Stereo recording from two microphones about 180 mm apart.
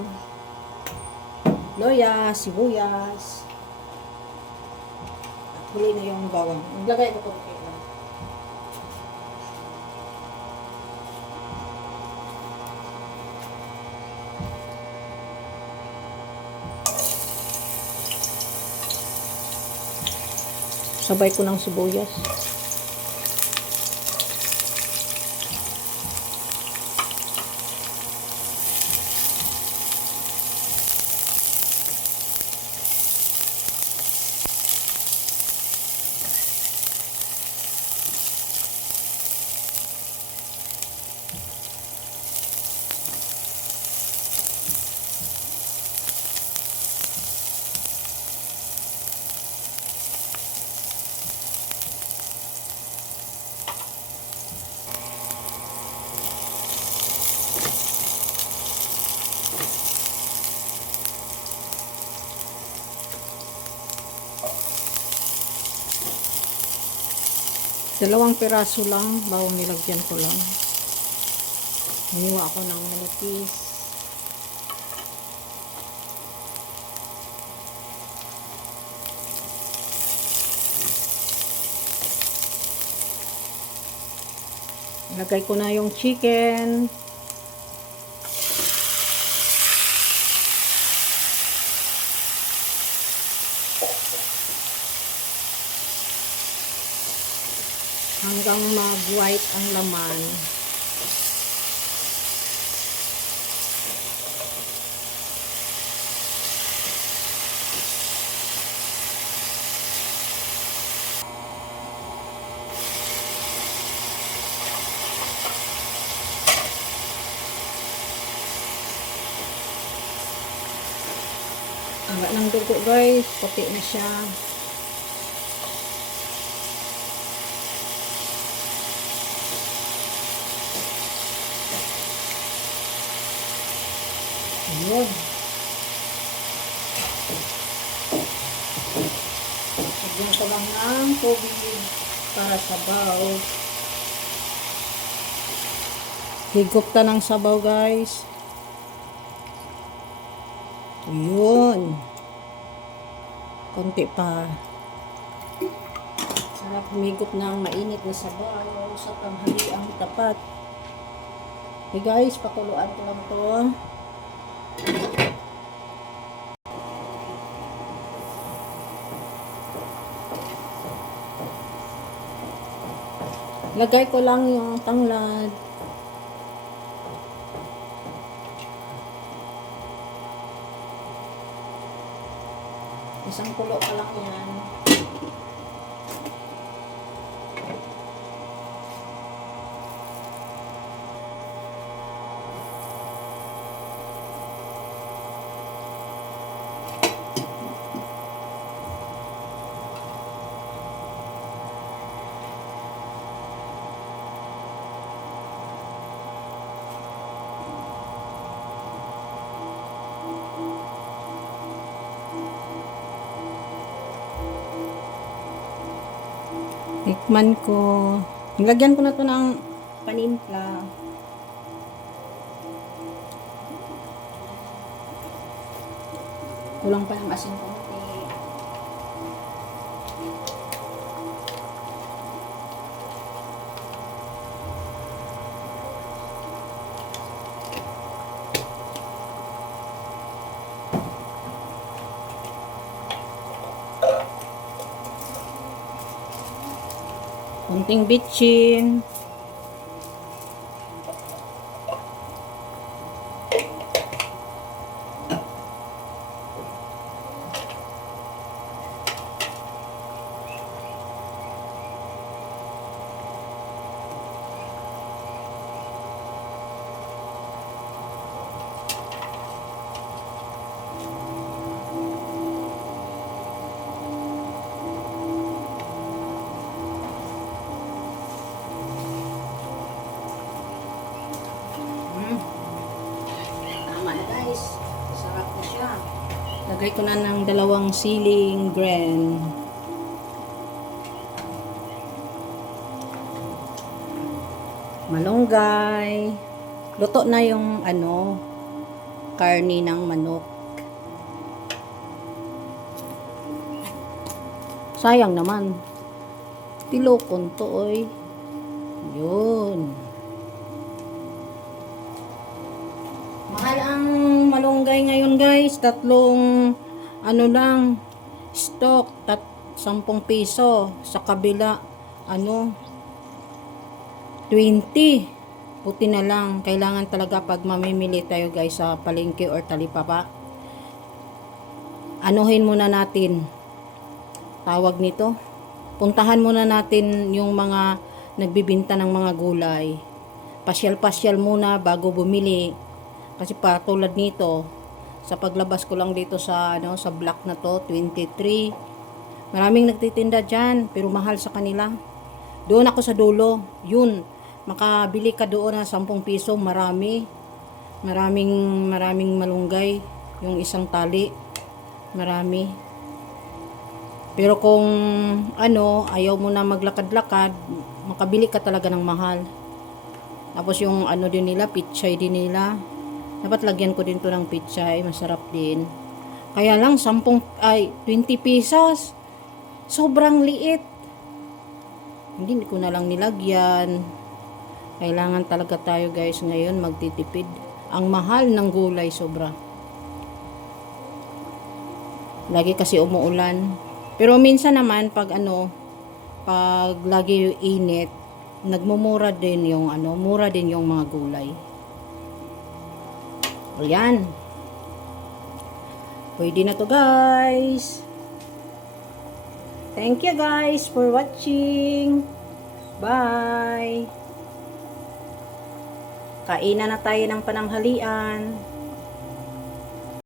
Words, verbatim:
loya, sibuyas. At huli na yung bawang. Maglagay ko konti lang. Sabay ko ng sibuyas. Dalawang piraso lang, bawang nilagyan ko lang. Hiniwa ako ng manipis. Ilagay ko na yung chicken. Hanggang mag-white ang laman. Wala ng dugo guys, puti na siya. Ayun. Lagyan ko lang ng tubig para sabaw. Higop na ng sabaw guys. Ayun. Konti pa. Sarap humigop ng mainit na sabaw sa tanghaliang tapat. Hey guys, pakuluan ko lang to. Lagay ko lang yung tanglad. Isang kulo pa lang yan. Tikman ko. Nilagyan ko na to ng panimpla. Kulang pa ng asin ko. Kunting bitchin. Sarap na siya. Lagay ko na ng dalawang siling gran. Malunggay. Luto na yung ano, karni ng manok. Sayang naman. Tilokon to, oy. Yun. Mahal ang malunggay ngayon, guys. Tatlong ano lang stock, tat sampung piso. Sa kabila ano twenty. Puti na lang. Kailangan talaga pag mamimili tayo, guys, sa palengke or talipapa, anuhin muna natin, tawag nito, puntahan muna natin yung mga nagbibinta ng mga gulay. Pasyal-pasyal muna bago bumili. Kasi pa tulad nito, sa paglabas ko lang dito sa ano sa block na to, twenty-three. Maraming nagtitinda diyan, pero mahal sa kanila. Doon ako sa dulo. Yun, makabili ka doon ng sampung piso, marami. Maraming maraming malunggay, yung isang tali. Marami. Pero kung ano, ayaw mo na maglakad-lakad, makabili ka talaga ng mahal. Tapos yung ano din nila, pichay din nila. Dapat lagyan ko din to ng pichay, masarap din. Kaya lang sampung ay twenty pesos. Sobrang liit. Hindi ko na lang nilagyan. Kailangan talaga tayo, guys, ngayon magtitipid. Ang mahal ng gulay sobra. Lagi kasi umuulan. Pero minsan naman pag ano, pag lagi init, nagmumura din yung ano, mura din yung mga gulay. Ayan. Pwede na to, guys. Thank you, guys, for watching. Bye. Kainan na tayo ng pananghalian.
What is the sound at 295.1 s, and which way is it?
Speech, 10° left (ahead or behind).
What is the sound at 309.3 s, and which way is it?
Speech, centre (ahead or behind).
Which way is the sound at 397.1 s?
50° left (ahead or behind).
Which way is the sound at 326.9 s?
45° left (ahead or behind).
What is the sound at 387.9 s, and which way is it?
A woman's voice, 55° left (ahead or behind).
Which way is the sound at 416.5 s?
5° left (ahead or behind).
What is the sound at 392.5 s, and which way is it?
A woman's voice, 50° left (ahead or behind).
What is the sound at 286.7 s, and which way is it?
Speech, 60° left (ahead or behind).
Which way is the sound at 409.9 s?
15° left (ahead or behind).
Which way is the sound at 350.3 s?
50° left (ahead or behind).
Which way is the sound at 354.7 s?
40° left (ahead or behind).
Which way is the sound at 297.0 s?
20° right (ahead or behind).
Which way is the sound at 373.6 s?
50° left (ahead or behind).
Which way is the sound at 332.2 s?
55° left (ahead or behind).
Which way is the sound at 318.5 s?
55° left (ahead or behind).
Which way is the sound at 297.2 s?
40° right (ahead or behind).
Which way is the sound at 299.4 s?
45° right (ahead or behind).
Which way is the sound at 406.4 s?
40° left (ahead or behind).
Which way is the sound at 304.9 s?
10° left (ahead or behind).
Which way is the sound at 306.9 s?
Centre (ahead or behind).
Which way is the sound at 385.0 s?
55° left (ahead or behind).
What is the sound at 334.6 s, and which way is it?
Speech, 50° left (ahead or behind).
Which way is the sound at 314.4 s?
50° left (ahead or behind).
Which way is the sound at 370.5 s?
50° left (ahead or behind).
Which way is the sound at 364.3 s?
55° left (ahead or behind).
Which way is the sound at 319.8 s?
50° left (ahead or behind).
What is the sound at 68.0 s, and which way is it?
Frying, 60° left (ahead or behind).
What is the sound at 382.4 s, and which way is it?
A woman's voice, 50° left (ahead or behind).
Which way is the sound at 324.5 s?
50° left (ahead or behind).